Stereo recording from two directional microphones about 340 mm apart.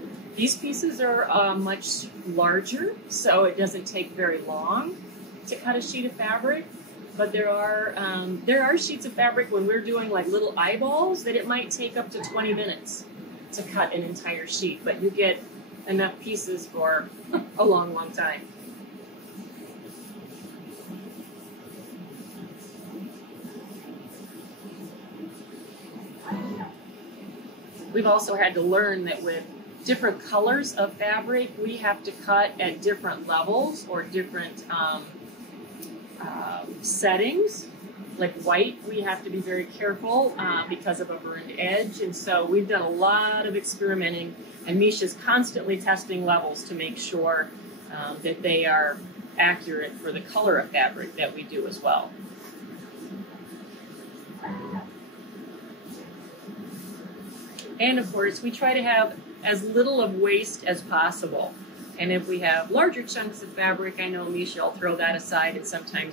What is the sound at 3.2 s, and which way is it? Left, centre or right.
Speech, right.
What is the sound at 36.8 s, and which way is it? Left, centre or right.
A woman's voice, right.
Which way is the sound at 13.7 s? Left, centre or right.
Right.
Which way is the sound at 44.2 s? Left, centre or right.
Right.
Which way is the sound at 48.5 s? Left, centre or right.
Right.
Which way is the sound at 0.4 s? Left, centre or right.
Right.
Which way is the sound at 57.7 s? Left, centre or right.
Right.